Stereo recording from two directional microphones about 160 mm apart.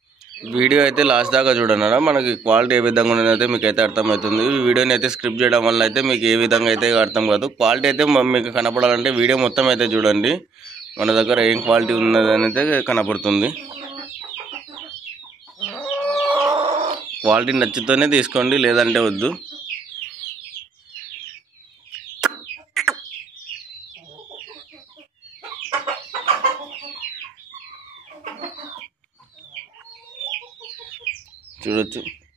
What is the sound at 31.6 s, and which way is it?
Bird, 15° right (ahead or behind).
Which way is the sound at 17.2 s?
5° right (ahead or behind).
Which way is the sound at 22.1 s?
Centre (ahead or behind).